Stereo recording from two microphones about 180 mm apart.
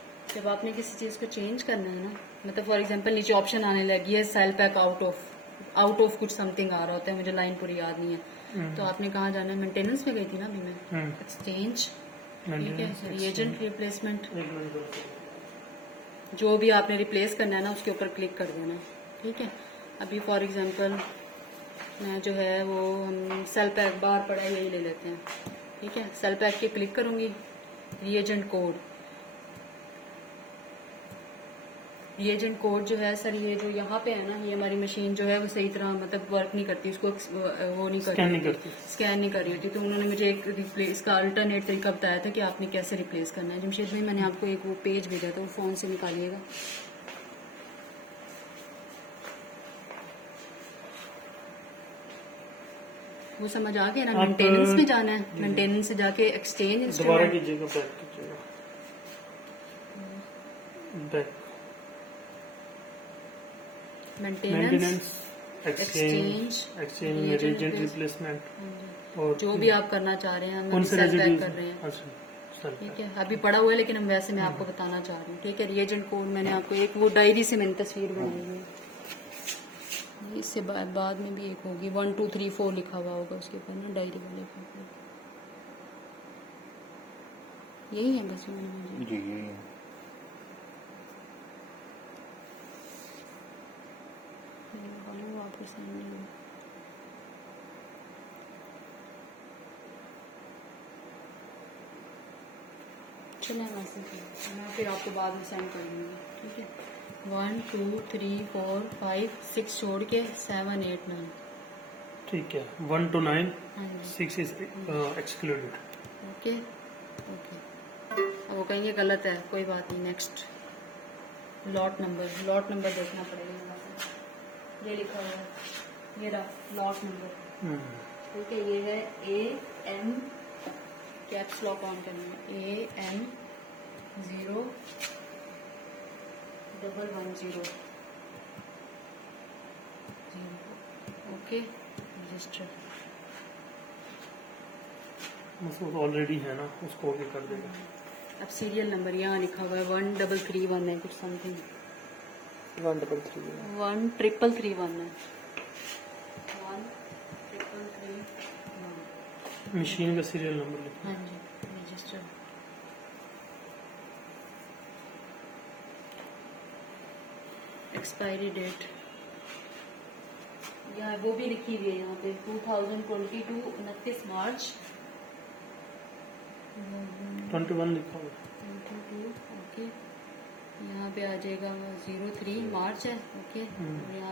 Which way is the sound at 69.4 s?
85° left.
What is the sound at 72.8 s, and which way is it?
A woman's voice, 80° left.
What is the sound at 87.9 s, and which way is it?
Speech, 30° left (ahead or behind).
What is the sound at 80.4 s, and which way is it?
Speech, 25° left (ahead or behind).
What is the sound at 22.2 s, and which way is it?
A woman's voice, 80° left.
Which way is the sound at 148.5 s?
75° left (ahead or behind).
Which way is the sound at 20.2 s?
85° left.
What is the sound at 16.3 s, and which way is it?
A woman's voice, 80° left.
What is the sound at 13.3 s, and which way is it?
Speech, 90° left.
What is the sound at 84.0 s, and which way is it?
Speech, 30° left (ahead or behind).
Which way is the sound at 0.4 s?
75° left (ahead or behind).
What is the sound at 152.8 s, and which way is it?
A woman's voice, centre (ahead or behind).